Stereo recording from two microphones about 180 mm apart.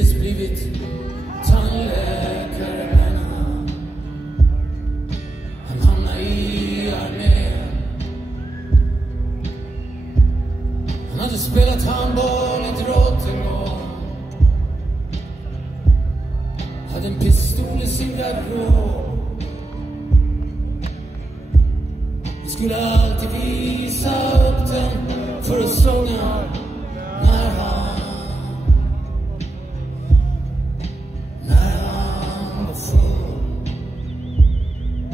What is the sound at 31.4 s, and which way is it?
Music, 35° left (ahead or behind).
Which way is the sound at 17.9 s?
35° left (ahead or behind).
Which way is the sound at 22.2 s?
35° left (ahead or behind).